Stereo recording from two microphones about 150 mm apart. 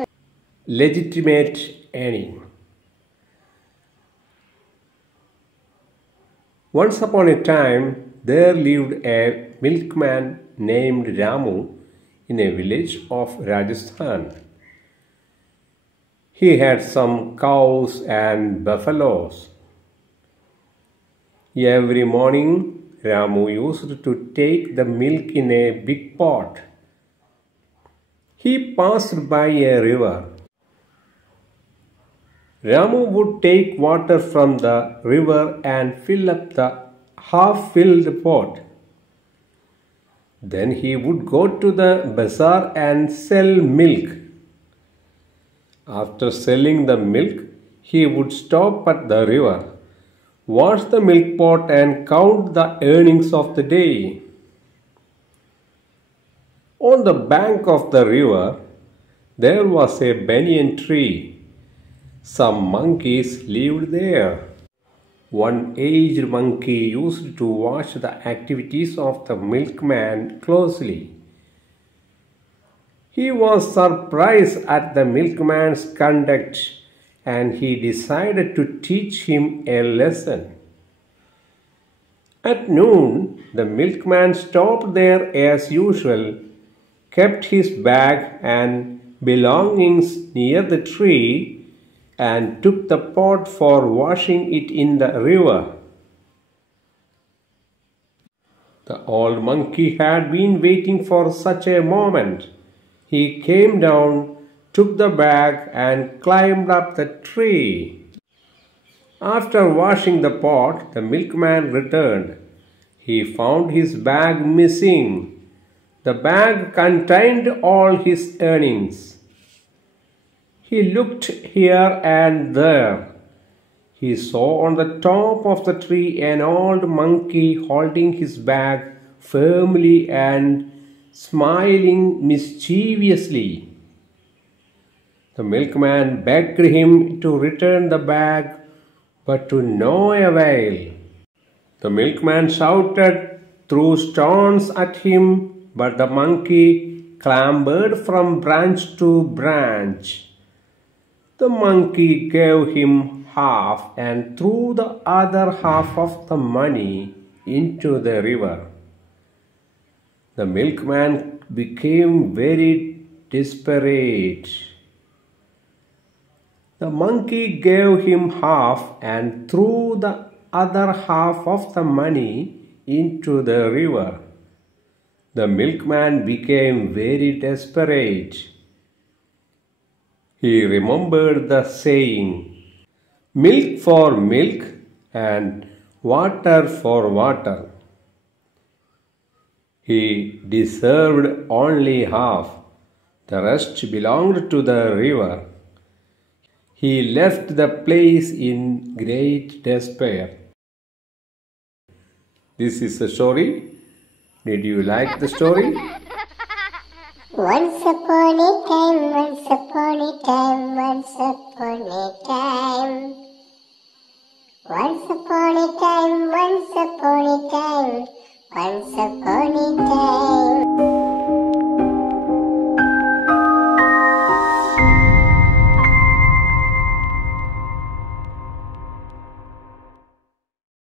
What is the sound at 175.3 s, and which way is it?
A man's voice, 20° right (ahead or behind).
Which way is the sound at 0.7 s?
15° right (ahead or behind).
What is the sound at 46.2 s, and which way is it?
Speech, 25° right (ahead or behind).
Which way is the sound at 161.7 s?
20° right (ahead or behind).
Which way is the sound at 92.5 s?
25° right (ahead or behind).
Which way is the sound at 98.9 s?
30° right (ahead or behind).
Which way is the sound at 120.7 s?
20° right (ahead or behind).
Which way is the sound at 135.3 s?
25° right (ahead or behind).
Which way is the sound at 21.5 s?
20° right (ahead or behind).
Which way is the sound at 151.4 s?
20° right (ahead or behind).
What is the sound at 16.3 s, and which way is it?
Speech, 15° right (ahead or behind).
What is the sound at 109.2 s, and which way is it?
Speech, 20° right (ahead or behind).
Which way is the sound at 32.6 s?
20° right (ahead or behind).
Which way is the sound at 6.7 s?
15° right (ahead or behind).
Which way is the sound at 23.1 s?
20° right (ahead or behind).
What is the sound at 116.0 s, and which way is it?
Speech, 20° right (ahead or behind).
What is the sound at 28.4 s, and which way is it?
Speech, 20° right (ahead or behind).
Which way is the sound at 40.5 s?
20° right (ahead or behind).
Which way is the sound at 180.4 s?
25° right (ahead or behind).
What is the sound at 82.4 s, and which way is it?
Speech, 20° right (ahead or behind).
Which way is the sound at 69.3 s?
15° right (ahead or behind).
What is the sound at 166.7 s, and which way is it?
A man's voice, 15° right (ahead or behind).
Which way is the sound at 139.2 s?
25° right (ahead or behind).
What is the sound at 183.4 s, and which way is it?
A man's voice, 25° right (ahead or behind).